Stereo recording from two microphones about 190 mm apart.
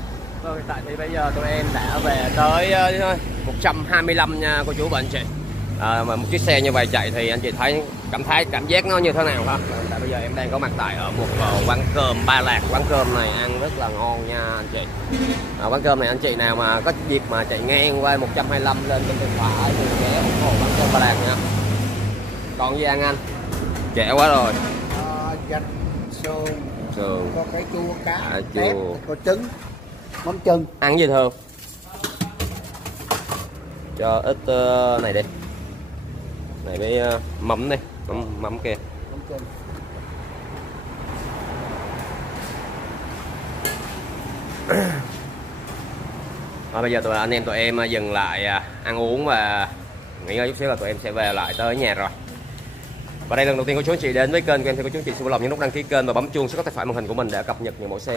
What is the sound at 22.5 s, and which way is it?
Speech, 20° right (ahead or behind).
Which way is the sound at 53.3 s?
5° right (ahead or behind).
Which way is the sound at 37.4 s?
5° left (ahead or behind).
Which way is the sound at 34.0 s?
20° right (ahead or behind).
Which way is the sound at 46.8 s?
5° right (ahead or behind).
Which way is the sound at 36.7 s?
25° right (ahead or behind).